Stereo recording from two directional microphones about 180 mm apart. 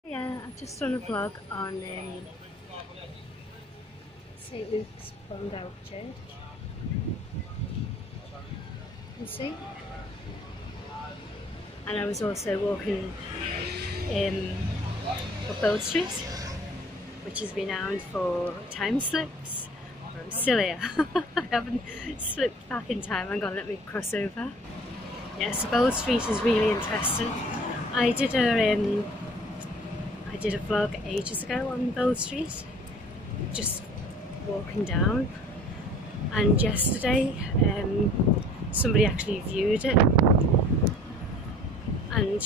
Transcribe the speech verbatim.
Yeah, I've just done a vlog on um, Saint Luke's Pond-out Church. You can see. And I was also walking um, up Bold Street, which is renowned for time slips. I'm still here. I haven't slipped back in time. Hang on, let me cross over. Yeah, so Bold Street is really interesting. I did a um, I did a vlog ages ago on Bold Street, just walking down. And yesterday, um, somebody actually viewed it, and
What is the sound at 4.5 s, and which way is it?
Speech, 30° left (ahead or behind).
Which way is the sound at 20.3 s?
5° right (ahead or behind).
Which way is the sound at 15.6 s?
Centre (ahead or behind).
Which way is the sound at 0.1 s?
10° left (ahead or behind).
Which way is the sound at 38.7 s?
5° right (ahead or behind).